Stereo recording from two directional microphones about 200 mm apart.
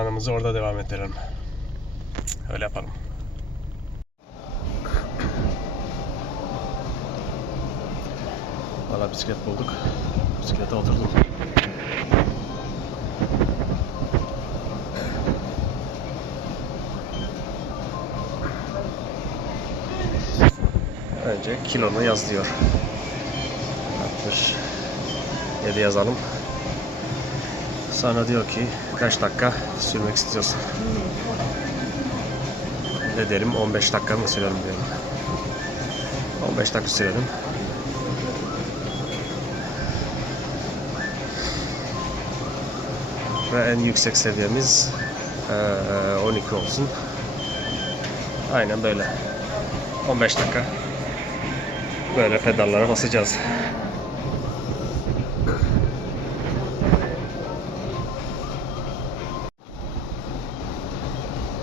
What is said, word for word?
Anımızı orada devam ettirelim. Öyle yapalım. Valla bisiklet bulduk. Bisiklete oturduk. Önce kilonu yaz diyor. altmış yedi yazalım. Sonra diyor ki kaç dakika sürmek istiyorsun? Ne derim? on beş dakika mı sürerim diyorum. on beş dakika sürerim. Ve en yüksek seviyemiz on iki olsun. Aynen böyle. on beş dakika böyle pedallara basacağız.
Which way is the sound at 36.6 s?
15° right (ahead or behind).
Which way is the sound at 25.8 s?
15° right (ahead or behind).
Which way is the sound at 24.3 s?
15° right (ahead or behind).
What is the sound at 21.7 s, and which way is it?
Speech, 15° right (ahead or behind).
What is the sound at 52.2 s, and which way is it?
Speech, 5° left (ahead or behind).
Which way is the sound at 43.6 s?
15° right (ahead or behind).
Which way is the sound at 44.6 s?
40° right (ahead or behind).